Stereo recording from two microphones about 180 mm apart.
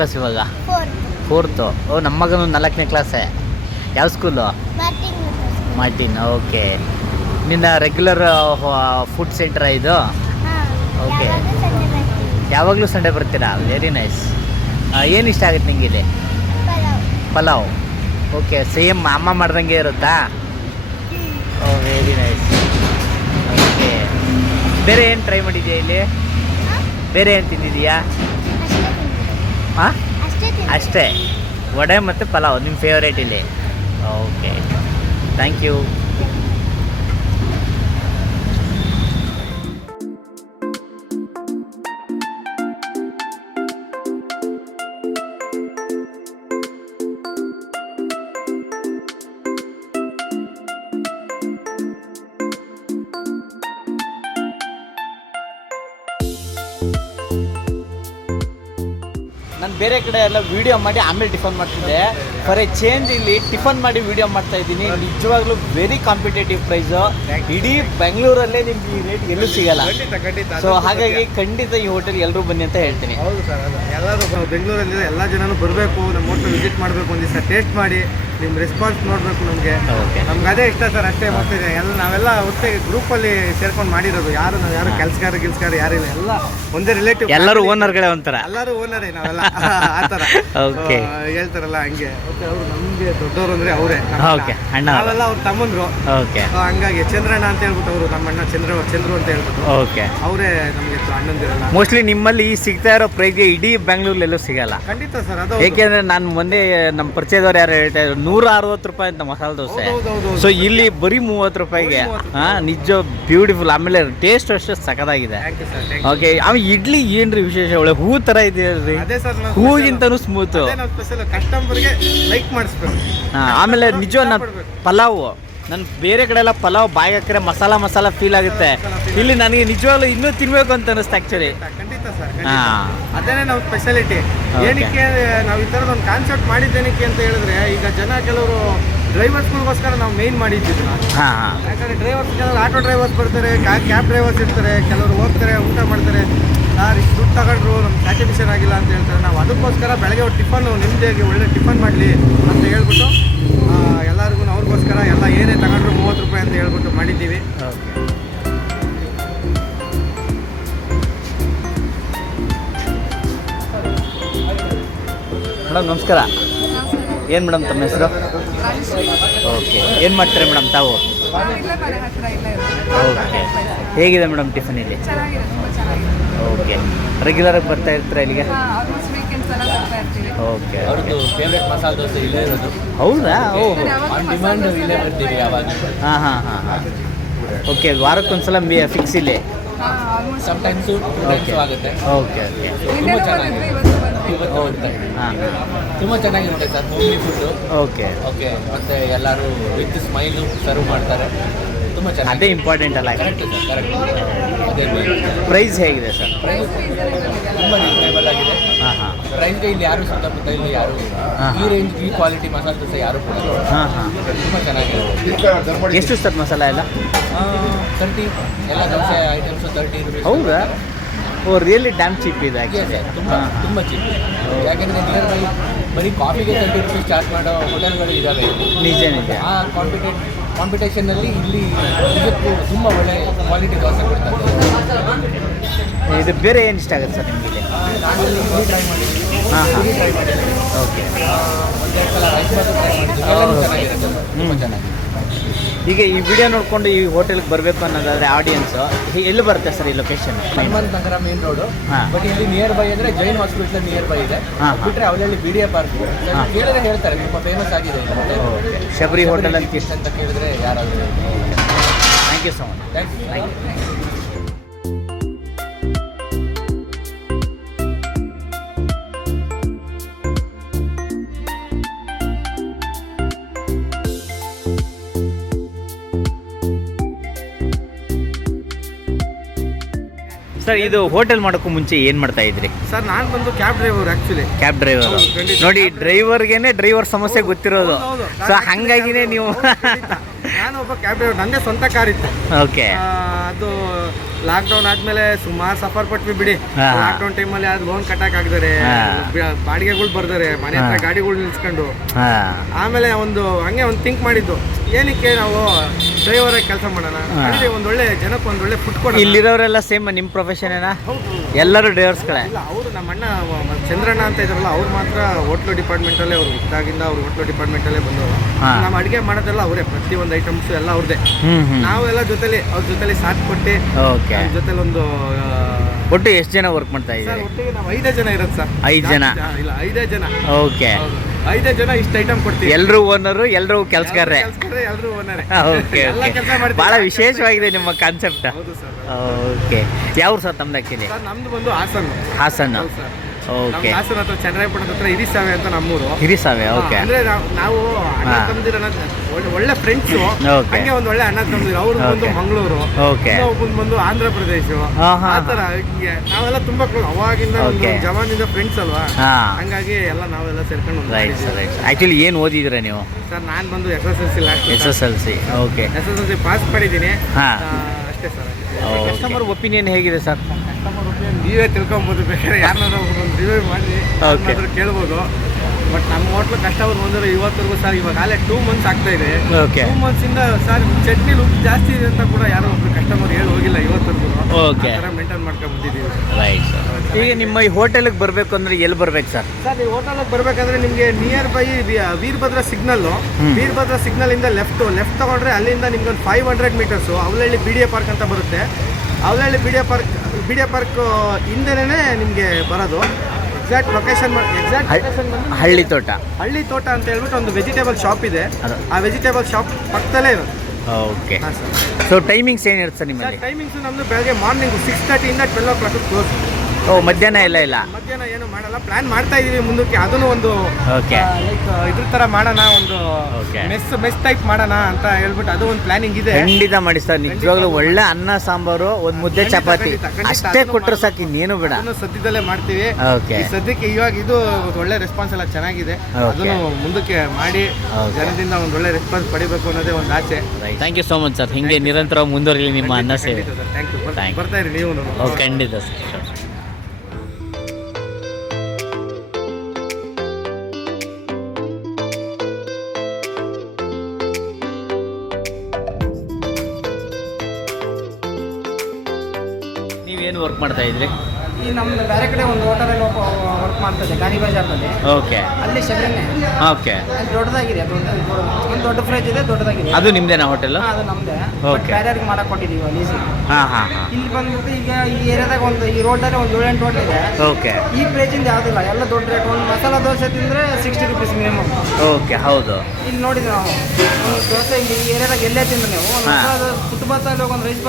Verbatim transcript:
Class ಇವಾಗ fourth. ಓ ನಮ್ಮ ಮಗನು ನಾಲ್ಕನೇ ಕ್ಲಾಸೇ. ಯಾವ ಸ್ಕೂಲು? ಮಾರ್ಟಿನ್. ಓಕೆ. ನಿನ್ನ ರೆಗ್ಯುಲರ್ ಫುಡ್ ಸೆಂಟ್ರಾ ಇದು? ಓಕೆ. ಯಾವಾಗಲೂ ಸಂಡೇ ಬರ್ತೀರಾ? Very nice. ಏನು ಇಷ್ಟ ಆಗುತ್ತೆ ನಿಂಗೆ ಇಲ್ಲಿ? ಪಲಾವ್. ಓಕೆ. ಸೇಮ್ ಅಮ್ಮ ಮಾಡ್ದಂಗೆ ಇರುತ್ತಾ? ಓ ವೆರಿ ನೈಸ್. ಓಕೆ. ಬೇರೆ ಏನು ಟ್ರೈ ಮಾಡಿದ್ಯಾ ಇಲ್ಲಿ? ಬೇರೆ ಏನು ತಿಂದಿದೀಯಾ? ಹಾಂ ಅಷ್ಟೇ. ವಡೆ ಮತ್ತು ಪಲಾವ್ ನಿಮ್ಮ ಫೇವ್ರೇಟ್ ಇಲ್ಲಿ? ಓಕೆ. Thank you. ನಾನು ಬೇರೆ ಕಡೆ ಎಲ್ಲ ವೀಡಿಯೋ ಮಾಡಿ ಆಮೇಲೆ ಟಿಫನ್ ಮಾಡ್ತಿದ್ದೆ. ಫಾರ್ ಎ ಚೇಂಜ್ ಇಲ್ಲಿ ಟಿಫನ್ ಮಾಡಿ ವೀಡಿಯೋ ಮಾಡ್ತಾ ಇದ್ದೀನಿ. ನಿಜವಾಗ್ಲೂ ವೆರಿ ಕಾಂಪಿಟೇಟಿವ್ ಪ್ರೈಸು. ಇಡೀ ಬೆಂಗಳೂರಲ್ಲೇ ನಿಮ್ಗೆ ಈ ರೇಟ್ ಎಲ್ಲೂ ಸಿಗಲ್ಲ. ಸೊ ಹಾಗಾಗಿ ಖಂಡಿತ ಈ ಹೋಟೆಲ್ ಎಲ್ಲರೂ ಬನ್ನಿ ಅಂತ ಹೇಳ್ತೀನಿ. ಹೌದು ಸರ್, ಎಲ್ಲರೂ ಬೆಂಗಳೂರಲ್ಲಿ ಎಲ್ಲ ಜನನು ಬರಬೇಕು, ನಮ್ಮ ಹೋಟೆಲ್ ವಿಸಿಟ್ ಮಾಡಬೇಕು, ಒಂದು ದಿವಸ ಟೇಸ್ಟ್ ಮಾಡಿ ನಿಮ್ಮ ರೆಸ್ಪಾನ್ಸ್ ನೋಡಬೇಕು. ನಮಗೆ ನಮ್ಗೆ ಅದೇ ಇಷ್ಟ ಸರ್, ಅಷ್ಟೇ ಮಾಡ್ತಿದ್ದೆ. ಎಲ್ಲ ನಾವೆಲ್ಲ ಒಟ್ಟಿಗೆ ಗ್ರೂಪಲ್ಲಿ ಸೇರ್ಕೊಂಡು ಮಾಡಿರೋದು. ಯಾರು ನಾವು ಯಾರು ಕೆಲಸಗಾರ ಗಿಲ್ಸ್ಗಾರ ಯಾರಿಲ್ಲ, ಎಲ್ಲ ಒಂದೇ ರಿಲೇಟಿವ್, ಎಲ್ಲರೂ ಓನರ್ಗಳೇ ಒಂಥರ, ಎಲ್ಲರೂ ಓನರೇ ನಾವೆಲ್ಲ ಆ ಥರ ಹೇಳ್ತಾರಲ್ಲ ಹಂಗೆ. ಓಕೆ. ಅವರು ನಮಗೆ ದೊಡ್ಡವರು ಅಂದರೆ ಅವರೇ, ನಾವೆಲ್ಲ ಅವ್ರ ತಮ್ಮಂದ್ರು. ಓಕೆ. ಹಂಗಾಗಿ ಚಂದ್ರಣ್ಣ ಅಂತ ಹೇಳ್ಬಿಟ್ಟು ಅವರು ನಮ್ಮ ಅಣ್ಣ ಚಂದ್ರ ಚಂದ್ರು ಅಂತ ಹೇಳ್ಬಿಟ್ಟು ಓಕೆ ಅವರೇ ನಮಗೆ ಅಣ್ಣಂದಿರಲ್ಲ. ಮೋಸ್ಟ್ಲಿ ನಿಮ್ಮಲ್ಲಿ ಸಿಗ್ತಾ ಇರೋ ಪ್ರೈಸ್ಗೆ ಇಡೀ ಬೆಂಗಳೂರಲ್ಲೆಲ್ಲೂ ಸಿಗಲ್ಲ. ಖಂಡಿತ ಸರ್. ಅದು ಏಕೆಂದ್ರೆ ನಾನು ಮೊನ್ನೆ ನಮ್ಮ ಪರಿಚಯದವ್ರು ಯಾರು ಹೇಳ್ತಾ ಇದ್ರು ನೂರ ಅರವತ್ತು ರೂಪಾಯಿ ಅಂತ ಮಸಾಲೆ ದೋಸೆ. ಸೊ ಇಲ್ಲಿ ಬರೀ ಮೂವತ್ತು ರೂಪಾಯಿಗೆ ಹಾ ನಿಜ ಬ್ಯೂಟಿಫುಲ್. ಆಮೇಲೆ ಟೇಸ್ಟ್ ಅಷ್ಟೇ ಸಖತ್ತಾಗಿದೆ. ಓಕೆ. ಆಮೇಲೆ ಇಡ್ಲಿ ಏನ್ರಿ ವಿಶೇಷ? ಒಳ್ಳೆ ಹೂ ತರ ಇದೆ ರೀ, ಹೂಗಿಂತನೂ ಸ್ಮೂತ್. ಕಸ್ಟಮರ್ಗೆ ಲೈಕ್ ಮಾಡಿಸ್ಬೇಕು. ಆಮೇಲೆ ನಿಜ ನಾನು ಪಲಾವ್, ನಾನು ಬೇರೆ ಕಡೆ ಎಲ್ಲ ಪಲಾವ್ ಬಾಯಿ ಹಾಕಿದ್ರೆ ಮಸಾಲ ಮಸಾಲ ಫೀಲ್ ಆಗುತ್ತೆ. ಇಲ್ಲಿ ನನಗೆ ನಿಜವಾಗ್ಲೂ ಇನ್ನೂ ತಿನ್ಬೇಕು ಅಂತ ಅನಿಸ್ತು ಆಕ್ಚುಲಿ. ಖಂಡಿತ ಸರ್, ಅದೇನೇ ನಾವು ಸ್ಪೆಷಾಲಿಟಿ. ಏನಕ್ಕೆ ನಾವು ಈ ಥರದ ಒಂದು ಕಾನ್ಸೆಪ್ಟ್ ಮಾಡಿದ್ದೇನಕ್ಕೆ ಅಂತ ಹೇಳಿದ್ರೆ, ಈಗ ಜನ ಕೆಲವರು ಡ್ರೈವರ್ಸ್ಗಳಿಗೋಸ್ಕರ ನಾವು ಮೇನ್ ಮಾಡಿದ್ದಿದ್ದು. ಯಾಕಂದರೆ ಡ್ರೈವರ್ಸ್ ಕೆಲವರು ಆಟೋ ಡ್ರೈವರ್ಸ್ ಬರ್ತಾರೆ, ಕ್ಯಾಬ್ ಡ್ರೈವರ್ಸ್ ಇರ್ತಾರೆ, ಕೆಲವರು ಹೋಗ್ತಾರೆ ಊಟ ಮಾಡ್ತಾರೆ, ಸರ್ ಇಷ್ಟು ದುಡ್ಡು ತಗೊಂಡ್ರು ನಮ್ಗೆ ಸ್ಯಾಟಿಸ್ಫ್ಯಾಕ್ಷನ್ ಆಗಿಲ್ಲ ಅಂತ ಹೇಳ್ತಾರೆ. ನಾವು ಅದಕ್ಕೋಸ್ಕರ ಬೆಳಗ್ಗೆ ಒಂದು ಟಿಫನ್ನು ನಿಮ್ಮದಾಗಿ ಒಳ್ಳೆ ಟಿಫನ್ ಮಾಡಲಿ ಅಂತ ಹೇಳ್ಬಿಟ್ಟು ಎಲ್ಲರಿಗೂ ಅವ್ರಿಗೋಸ್ಕರ ಎಲ್ಲ ಏನೇ ತಗೊಂಡ್ರು ಮೂವತ್ತು ರೂಪಾಯಿ ಅಂತ ಹೇಳ್ಬಿಟ್ಟು ಮಾಡಿದ್ದೀವಿ. ಮೇಡಮ್ ನಮಸ್ಕಾರ. ಏನು ಮೇಡಮ್ ತಮ್ಮ ಹೆಸರು? ಓಕೆ. ಏನು ಮಾಡ್ತಾರೆ ಮೇಡಮ್ ತಾವು? ಓಕೆ. ಹೇಗಿದೆ ಮೇಡಮ್ ಟಿಫನ್ ಇಲ್ಲಿ? ಓಕೆ. ರೆಗ್ಯುಲರಾಗಿ ಬರ್ತಾ ಇರ್ತೀರಾ ಇಲ್ಲಿಗೆ? ಓಕೆ. ಅವ್ರದ್ದು ಫೇವ್ರೆಟ್ ಮಸಾಲೆ ದೋಸೆ ಇಲ್ಲೇ ಇರೋದು. ಹೌದಾ? ಓ ಡಿಮಾಂಡ್ ಇಲ್ಲೇ ಬರ್ತೀವಿ ಯಾವಾಗ. ಹಾಂ ಹಾಂ ಹಾಂ ಹಾಂ ಓಕೆ. ವಾರಕ್ಕೊಂದ್ಸಲ ಮೇ ಫಿಕ್ಸ್ ಇಲ್ಲಿ? ಸಮ್ಟೈಮ್ಸು ಆಗುತ್ತೆ. Okay okay. ತುಂಬ ಚೆನ್ನಾಗಿದೆ. ಹಾಂ ತುಂಬ ಚೆನ್ನಾಗಿರುತ್ತೆ sir, homely food. Okay okay. ಮತ್ತು ಎಲ್ಲರೂ ವಿತ್ ಸ್ಮೈಲು ಸರ್ವ್ ಮಾಡ್ತಾರೆ. ತುಂಬ ಚೆನ್ನಾಗಿ, ಅದೇ ಇಂಪಾರ್ಟೆಂಟ್ ಅಲ್ಲ? Correct sir, correct. ಅದೇ ಪ್ರೈಸ್ ಹೇಗಿದೆ ಸರ್? ಪ್ರೈಸ್ ತುಂಬ ರೀಸನೇಬಲ್ ಆಗಿದೆ. ಹಾಂ ಹಾಂ. ಪ್ರೈಸ್ಗೆ ಇಲ್ಲಿ ಯಾರು ಸುತ್ತಮುತ್ತ ಇಲ್ಲಿ ಯಾರು ಈ ರೇಂಜ್ ಈ ಕ್ವಾಲಿಟಿ ಮಸಾಲೆ ದೋಸೆ ಯಾರು ಕೊಡೋದು. ಹಾಂ ಹಾಂ. ತುಂಬ ಚೆನ್ನಾಗಿದೆ. ಎಷ್ಟು ಸರ್ ಮಸಾಲ ಎಲ್ಲ? ತರ್ಟಿ. ಎಲ್ಲ ದೋಸೆ ಐಟಮ್ಸು ತರ್ಟಿ ರುಪೀಸ್. ಹೌದಾ? ಓ ರಿಯಲಿ ಡ್ಯಾಮ್ ಚೀಪ್ ಇದೆ ಆ್ಯಕ್ಚುಲಿ. ತುಂಬ ತುಂಬ ಚೀಪ್. ಯಾಕೆಂದರೆ ನಿಯರ್ ಬೈ ಬರೀ ಕಾಫಿಗೆ ತರ್ಟಿ ರುಪೀಸ್ ಚಾರ್ಜ್ ಮಾಡೋ ಹೋಟೆಲ್ಗಳು ಇದ್ದಾವೆ. ನಿಜ ನಿಜ. ಆ ಕಾಂಪಿಟೇಟ್ ಕಾಂಪಿಟೇಷನ್ನಲ್ಲಿ ಇಲ್ಲಿ ಇದಕ್ಕೂ ತುಂಬ ಒಳ್ಳೆ ಕ್ವಾಲಿಟಿ ದೋಸೆ ಕೊಡ್ತಾರೆ. ಇದು ಬೇರೆ ಏನು ಇಷ್ಟ ಆಗುತ್ತೆ ಸರ್ ನಿಮಗೆ? ನಾನಲ್ಲಿ ಇಲ್ಲಿ ಟ್ರೈ ಮಾಡಿದ್ದೀನಿ. ಹಾಂ ಹಾಂ ಟ್ರೈ ಮಾಡಿದ್ದೀನಿ. ಓಕೆ. ಒಂದೆರಡು ಸಲ ರೈಸ್ ಬಾತು ಟ್ರೈ ಮಾಡಿದ್ದೀನಿ. ಎಲ್ಲರೂ ಚೆನ್ನಾಗಿರುತ್ತೆ, ತುಂಬ ಚೆನ್ನಾಗಿದೆ. ಈಗ ಈ ವಿಡಿಯೋ ನೋಡಿಕೊಂಡು ಈ ಹೋಟೆಲ್ಗೆ ಬರಬೇಕು ಅನ್ನೋದಾದರೆ ಆಡಿಯನ್ಸು ಎಲ್ಲಿ ಬರುತ್ತೆ ಸರ್ ಈ ಲೊಕೇಶನ್? ಹನುಮಂತ ನಗರ ಮೇನ್ ರೋಡು. ಹಾಂ. ಬಟ್ ಇಲ್ಲಿ ನಿಯರ್ ಬೈ ಅಂದರೆ ಜೈನ್ ಹಾಸ್ಪಿಟಲ್ ನಿಯರ್ ಬೈ ಇದೆ. ಹಾಂ. ಬಿಟ್ಟರೆ ಅವರಲ್ಲಿ ಬಿ ಡಿ ಎ ಪಾರ್ಕ್ ಕೇಳಿದ್ರೆ ಹೇಳ್ತಾರೆ, ತುಂಬ ಫೇಮಸ್ ಆಗಿದೆ ಶಬರಿ ಹೋಟೆಲ್ ಅಂತ ಅಂತ ಕೇಳಿದ್ರೆ ಯಾರಾದರೂ. Thank you so much. Thank you. Sir, ಇದು ಹೋಟೆಲ್ ಮಾಡೋಕ್ಕೂ ಮುಂಚೆ ಏನು ಮಾಡ್ತಾ ಇದ್ರಿ? ಸರ್, ನಾನು ಬಂದು cab driver. Actually cab driver ನೋಡಿ, ಡ್ರೈವರ್ಗೇನೆ ಡ್ರೈವರ್ ಸಮಸ್ಯೆ ಗೊತ್ತಿರೋದು. ಸೊ ಹಾಗಾಗಿನೇ ನೀವು ನಾನು ಒಬ್ಬ ಕ್ಯಾಬ್ ಡ್ರೈವರ್. ನನ್ನದೇ ಸ್ವಂತ ಕಾರ್ ಇತ್ತು. ಓಕೆ. ಅದು ಲಾಕ್ಡೌನ್ ಆದಮೇಲೆ ಸುಮಾರು ಸಫರ್ ಪಟ್ವಿ ಬಿಡಿ. ಲಾಕ್ಡೌನ್ ಟೈಮಲ್ಲಿ ಅದು ಲೋನ್ ಕಟ್ಟಾಕ್ ಆಗಿದ್ದಾರೆ, ಬಾಡಿಗೆಗಳು ಬರ್ತಾರೆ, ಮನೆ ಹತ್ರ ಗಾಡಿಗಳು ನಿಲ್ಸ್ಕೊಂಡು. ಆಮೇಲೆ ಒಂದು ಹಂಗೆ ಒಂದು ಥಿಂಕ್ ಮಾಡಿದ್ದು, ಏನಕ್ಕೆ ನಾವು ಡ್ರೈವರ್ ಆಗಿ ಕೆಲಸ ಮಾಡೋಣ, ಅಂದ್ರೆ ಒಂದೊಳ್ಳೆ ಜನಕ್ಕೆ ಒಂದೊಳ್ಳೆ ಫುಡ್ ಕೊಡ. ಇಲ್ಲಿರೋರೆಲ್ಲ ಸೇಮ್ ನಿಮ್ಮ ಪ್ರೊಫೆಷನ್ ಏನಾ? ಎಲ್ಲರೂ ಡ್ರೈವರ್ಸ್ಗಳೇ? ಇಲ್ಲ, ಅವರು ನಮ್ಮ ಅಣ್ಣ ಚಂದ್ರಣ್ಣ ಅಂತ ಇದ್ರಲ್ಲ, ಅವ್ರು ಮಾತ್ರ ಹೋಟ್ಲು ಡಿಪಾರ್ಟ್ಮೆಂಟಲ್ಲೇ, ಅವರು ಇದ್ದಾಗಿಂದ ಅವ್ರು ಹೋಟ್ಲು ಡಿಪಾರ್ಟ್ಮೆಂಟಲ್ಲೇ ಬಂದವರು. ನಮ್ಮ ಅಡುಗೆ ಮಾಡೋದೆಲ್ಲ ಅವರೇ, ಪ್ರತಿಯೊಂದು ಐಟಮ್ಸ್ ಎಲ್ಲ ಅವ್ರದ್ದೇ. ನಾವೆಲ್ಲ ಜೊತೆಲಿ ಅವ್ರ ಜೊತೆಲಿ ಸಾಥ್ ಕೊಟ್ಟು ಜೊತೆಲಿ ಒಂದು ಒಟ್ಟು ಎಷ್ಟು ಜನ ವರ್ಕ್ ಮಾಡ್ತಾ ಇದ್ದೀವಿ? ಒಟ್ಟಿಗೆ ನಾವು ಐದೇ ಜನ ಇರೋದು ಸರ್. ಐದು ಜನ? ಇಲ್ಲ, ಐದೇ ಜನ. ಓಕೆ. ಐದೇ ಜನ ಇಷ್ಟು ಐಟಮ್ ಕೊಡ್ತೀವಿ. ಎಲ್ಲರೂ ಓನರು, ಎಲ್ಲರೂ ಕೆಲಸಗಾರರೇ? ಎಲ್ಲರೂ ಓನರೇ. ಓಕೆ. ಬಹಳ ವಿಶೇಷವಾಗಿದೆ ನಿಮ್ಮ ಕಾನ್ಸೆಪ್ಟ್. ಹೌದು ಸರ್. ಓಕೆ. ಯಾವ ಸರ್ ತಮ್ದು? ಆಕ್ಚುಲಿ ನಮ್ದು ಬಂದು ಹಾಸನ್. ಹಾಸನ್. ಓಕೆ. ಹಾಸನ ಹತ್ರ ಚನ್ನರಾಯಪಟ್ಟಣ ಹತ್ರ ಹಿರಿಸಾವೆ ಅಂತ ನಮ್ಮೂರು. ಹಿರಿಸಾವೆ. ಓಕೆ. ಅಂದ್ರೆ ನಾವು ಅಣ್ಣ ತಮ್ಮದಿರ ಒಳ್ಳೆ ಫ್ರೆಂಡ್ಸ್. ಹಂಗೆ ಒಂದು ಒಳ್ಳೆ ಅಣ್ಣ ತಮ್ಮದಿರು. ಅವ್ರು ಬಂದು ಮಂಗಳೂರು. ಓಕೆ. ಒಬ್ಬರು ಬಂದು ಆಂಧ್ರ ಪ್ರದೇಶ. ಆ ತರ ನಾವೆಲ್ಲ ತುಂಬಾ ಕ್ಲೋಸ್ ಅವಾಗಿಂದ, ಜವಾನಿಂದ ಫ್ರೆಂಡ್ಸ್ ಅಲ್ವಾ, ಹಂಗಾಗಿ ಎಲ್ಲ ನಾವೆಲ್ಲ ಸೇರ್ಕೊಂಡು. ಆಕ್ಚುಲಿ ಏನು ಓದಿದ್ರೆ ನೀವು? ಸರ್, ನಾನು ಬಂದು S S L C last. S S L C. Okay. S S L C pass ಮಾಡಿದ್ದೀನಿ ಅಷ್ಟೇ ಸರ್. ಕಸ್ಟಮರ್ ಒಪಿನಿಯನ್ ಹೇಗಿದೆ ಸರ್? ಕಸ್ಟಮರ್ ಒಪಿನಿಯನ್ ನೀವೇ ತಿಳ್ಕೊಬೋದು, ಬೇಕಾದ್ರೆ ಯಾರನ್ನಾದ್ರೂ ಒಂದು ರಿವ್ಯೂ ಮಾಡಿ ಏನಾದರೂ ಕೇಳ್ಬೋದು. ಬಟ್ ನಮ್ಮ ಹೋಟ್ಲು ಕಸ್ಟಮರ್ ಬಂದರೆ ಇವತ್ತಿಗೂ ಸರ್, ಇವಾಗ ಅಲ್ಲೇ ಟೂ ಮಂತ್ಸ್ ಆಗ್ತಾ ಇದೆ. ಓಕೆ. ಟೂ ಮಂತ್ಸಿಂದ ಸರ್ ಚಟ್ನಿ ಉಪ್ಪು ಜಾಸ್ತಿ ಇದೆ ಅಂತ ಕೂಡ ಯಾರೋ ಒಬ್ಬರು ಕಸ್ಟಮರ್ ಹೇಳಿ ಹೋಗಿಲ್ಲ ಇವತ್ತಿಗೂ. ಓಕೆ. ಆ ಥರ ಮೇಂಟೈನ್ ಮಾಡ್ಕೊಂಡು ಬಂದಿದ್ದೀವಿ. Right sir. ಈಗ ನಿಮ್ಮ ಈ ಹೋಟೆಲಿಗೆ ಬರಬೇಕು ಅಂದರೆ ಎಲ್ಲಿ ಬರ್ಬೇಕು ಸರ್? ಸರ್, ಈ ಹೋಟೆಲಿಗೆ ಬರಬೇಕಂದ್ರೆ ನಿಮಗೆ near by Veerabhadra signal, Veerabhadra ಸಿಗ್ನಲಿಂದ left left ತೊಗೊಂಡ್ರೆ ಅಲ್ಲಿಂದ ನಿಮ್ಗೆ ಒಂದು five hundred metres Avalahalli B D A park ಅಂತ ಬರುತ್ತೆ. Avalahalli B D A park B D A park ಹಿಂದೆನೇ ನಿಮಗೆ ಬರೋದು. ಎಕ್ಸಾಕ್ಟ್ ಲೊಕೇಶನ್ ಎಕ್ಸಾಕ್ಟ್ ಲೊಕೇಶನ್ ಬಂದು ಹಳ್ಳಿ ತೋಟ. ಹಳ್ಳಿ ತೋಟ ಅಂತ ಹೇಳ್ಬಿಟ್ಟು ಒಂದು ವೆಜಿಟೇಬಲ್ ಶಾಪ್ ಇದೆ. ಆ ವೆಜಿಟೇಬಲ್ ಶಾಪ್ ಪಕ್ಕದಲ್ಲೇ ಇರೋದು. ಓಕೆ. ಹಾಂ ಸರ್. ಸೊ ಟೈಮಿಂಗ್ಸ್ ಏನಿರುತ್ತೆ ಸರ್ ನಿಮ್ಮಲ್ಲಿ? ಟೈಮಿಂಗ್ಸ್ ನಮ್ಮದು ಬೆಳಗ್ಗೆ ಮಾರ್ನಿಂಗ್ ಸಿಕ್ಸ್ ತರ್ಟಿಯಿಂದ ಟ್ವೆಲ್ ಓ ಕ್ಲಾಕ್ ಕ್ಲೋಸ್. ಓ, ಮಧ್ಯಾಹ್ನ ಎಲ್ಲ ಇಲ್ಲ? ಮಧ್ಯಾಹ್ನ ಏನು ಮಾಡಲ್ಲ. ಪ್ಲಾನ್ ಮಾಡ್ತಾ ಇದೀವಿ ಮುಂದಕ್ಕೆ, ಅದನ್ನು ಒಂದು ಓಕೆ ಲೈಕ್ ಇದ್ರ ಥರ ಮಾಡೋಣ, ಒಂದು ಮೆಸ್ ಮೆಸ್ ಟೈಪ್ ಮಾಡೋಣ ಅಂತ ಹೇಳ್ಬಿಟ್ಟು ಅದು ಒಂದು ಪ್ಲಾನಿಂಗ್ ಇದೆ. ಖಂಡಿತ ಮಾಡಿ ಸರ್, ನಿಜವಾಗ್ಲೂ ಒಳ್ಳೆ ಅನ್ನ ಸಾಂಬಾರು, ಒಂದು ಮುದ್ದೆ ಚಪಾತಿ ಅಷ್ಟೇ ಕೊಟ್ಟರೆ ಸಾಕು, ಇನ್ನೇನು ಬೇಡ. ಅದನ್ನು ಸದ್ಯದಲ್ಲೇ ಮಾಡ್ತೀವಿ. ಓಕೆ. ಸದ್ಯಕ್ಕೆ ಇವಾಗ ಇದು ಒಳ್ಳೆ ರೆಸ್ಪಾನ್ಸ್ ಎಲ್ಲ ಚೆನ್ನಾಗಿದೆ. ಅದನ್ನು ಮುಂದಕ್ಕೆ ಮಾಡಿ ಜನದಿಂದ ಒಂದು ಒಳ್ಳೆ ರೆಸ್ಪಾನ್ಸ್ ಪಡಿಬೇಕು ಅನ್ನೋದೇ ಒಂದು ಆಸೆ. Thank you so much sir. ಹಿಂಗೆ ನಿರಂತರವಾಗಿ ಮುಂದುವರಿಲಿ ನಿಮ್ಮ ಅನ್ನ ಸೇವೆ. Thank you. ಬರ್ತಾ ಇರಿ ನೀವು. ಖಂಡಿತ ಸರ್. ಏನು ವರ್ಕ್ ಮಾಡ್ತಾ ಇದ್ರಿ? ಈ ನಮ್ದು ಬೇರೆ ಕಡೆ ಒಂದು ಹೋಟೆಲಲ್ಲಿ ವರ್ಕ್ ಮಾಡ್ತಾ ಇದ್ದೆ, ಗಾನಿ ಬಜಾರ್ನಲ್ಲಿ. ಓಕೆ. ಅಲ್ಲಿ ಶಬರಿನೇ. ಓಕೆ. ಅಲ್ಲಿ ದೊಡ್ಡದಾಗಿದೆ, ಅದು ಒಂದು ದೊಡ್ಡ ಫ್ರಿಜ್ ಇದೆ, ದೊಡ್ಡದಾಗಿದೆ. ಅದು ನಿಮ್ದೇನಾ ಹೋಟೆಲ್? ಅದು ನಮ್ಮದೇ. ಓಕೆ. ಬೇರೆಯವ್ರಿಗೆ ಮಾಡಕ್ಕೆ ಕೊಟ್ಟಿದ್ದೀವಿ ಲೀಸಿಗೆ. ಹಾಂ ಹಾಂ ಹಾಂ. ಇಲ್ಲಿ ಬಂದ್ಬಿಟ್ಟು ಈಗ ಈ ಏರಿಯಾದಾಗ ಒಂದು ಈ ರೋಡಲ್ಲಿ ಒಂದು ಏಳೆಂಟು ಹೋಟೆಲ್ ಇದೆ. ಓಕೆ. ಈ ಪ್ರೈಜಿಂದ ಯಾವುದಿಲ್ಲ, ಎಲ್ಲ ದೊಡ್ಡ ರೇಟ್. ಒಂದು ಮಸಾಲ ದೋಸೆ ತಿಂದರೆ ಸಿಕ್ಸ್ಟಿ ರುಪೀಸ್ ಮಿನಿಮಮ್. ಓಕೆ. ಹೌದು. ಇಲ್ಲಿ ನೋಡಿದ್ವಿ ನಾವು, ಒಂದು ದೋಸೆ ಇಲ್ಲಿ ಈ ಏರಿಯಾದಾಗ ಎಲ್ಲೇ ತಿಂದ್ರೆ ನೀವು ಒಂದು ಮಸಾಲ ಫುಟ್ಬಾತಲ್ಲಿ ಹೋಗಿ ಒಂದು ರೈಸ್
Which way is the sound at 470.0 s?
25° left (ahead or behind).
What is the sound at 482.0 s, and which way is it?
Speech, 15° left (ahead or behind).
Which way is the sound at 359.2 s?
10° left (ahead or behind).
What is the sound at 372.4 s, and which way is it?
Speech, 5° right (ahead or behind).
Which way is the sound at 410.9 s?
10° left (ahead or behind).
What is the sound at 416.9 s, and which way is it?
Speech, 15° left (ahead or behind).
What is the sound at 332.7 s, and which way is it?
Speech, 20° left (ahead or behind).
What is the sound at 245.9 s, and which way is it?
Speech, 15° left (ahead or behind).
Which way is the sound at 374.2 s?
20° left (ahead or behind).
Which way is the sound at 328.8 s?
15° left (ahead or behind).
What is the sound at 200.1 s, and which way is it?
Speech, 25° left (ahead or behind).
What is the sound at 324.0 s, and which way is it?
Speech, 15° left (ahead or behind).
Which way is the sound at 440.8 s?
30° left (ahead or behind).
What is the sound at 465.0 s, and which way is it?
Speech, 25° left (ahead or behind).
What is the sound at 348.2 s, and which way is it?
Speech, 10° left (ahead or behind).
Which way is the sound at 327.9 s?
Centre (ahead or behind).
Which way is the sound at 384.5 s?
30° left (ahead or behind).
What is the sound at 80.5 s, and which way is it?
Speech, 5° left (ahead or behind).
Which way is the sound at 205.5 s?
15° left (ahead or behind).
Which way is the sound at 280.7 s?
Centre (ahead or behind).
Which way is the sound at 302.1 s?
15° left (ahead or behind).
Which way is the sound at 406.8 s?
Centre (ahead or behind).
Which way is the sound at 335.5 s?
15° left (ahead or behind).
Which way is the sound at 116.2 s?
20° left (ahead or behind).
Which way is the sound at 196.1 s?
25° left (ahead or behind).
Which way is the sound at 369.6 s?
25° left (ahead or behind).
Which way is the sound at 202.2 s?
20° left (ahead or behind).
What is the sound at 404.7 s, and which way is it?
Speech, 15° left (ahead or behind).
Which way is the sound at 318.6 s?
15° left (ahead or behind).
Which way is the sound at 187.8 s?
15° left (ahead or behind).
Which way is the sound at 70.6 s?
20° left (ahead or behind).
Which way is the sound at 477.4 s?
15° left (ahead or behind).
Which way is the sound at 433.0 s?
15° right (ahead or behind).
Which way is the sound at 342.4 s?
15° left (ahead or behind).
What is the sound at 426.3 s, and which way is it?
Speech, 10° right (ahead or behind).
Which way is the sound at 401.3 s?
Centre (ahead or behind).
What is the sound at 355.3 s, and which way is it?
Speech, 10° right (ahead or behind).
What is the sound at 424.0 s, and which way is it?
Speech, 5° right (ahead or behind).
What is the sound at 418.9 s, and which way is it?
Speech, centre (ahead or behind).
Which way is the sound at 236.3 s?
15° left (ahead or behind).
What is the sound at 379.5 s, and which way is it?
Speech, 20° left (ahead or behind).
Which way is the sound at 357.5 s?
15° left (ahead or behind).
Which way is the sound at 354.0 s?
10° right (ahead or behind).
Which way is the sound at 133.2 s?
5° left (ahead or behind).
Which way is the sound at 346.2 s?
10° left (ahead or behind).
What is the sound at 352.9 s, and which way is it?
Speech, 15° left (ahead or behind).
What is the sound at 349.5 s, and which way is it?
Speech, 5° right (ahead or behind).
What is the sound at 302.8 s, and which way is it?
Speech, centre (ahead or behind).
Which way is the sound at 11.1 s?
15° left (ahead or behind).